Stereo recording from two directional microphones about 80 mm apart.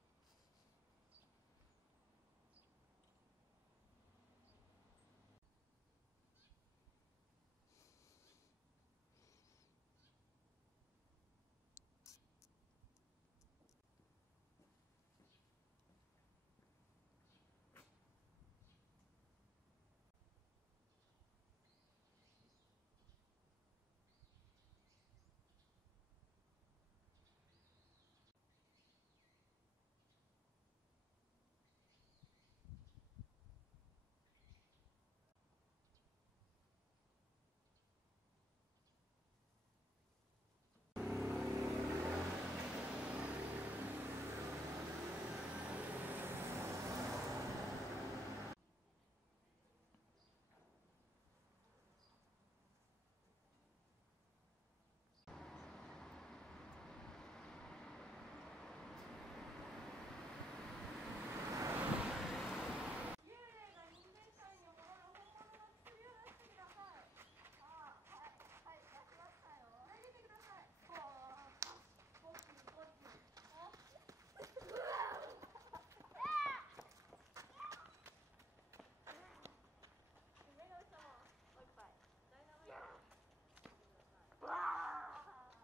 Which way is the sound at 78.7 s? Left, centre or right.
Right.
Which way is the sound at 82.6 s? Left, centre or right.
Centre.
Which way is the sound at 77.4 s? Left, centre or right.
Right.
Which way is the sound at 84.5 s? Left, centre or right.
Centre.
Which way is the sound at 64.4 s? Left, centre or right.
Right.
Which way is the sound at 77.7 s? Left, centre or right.
Right.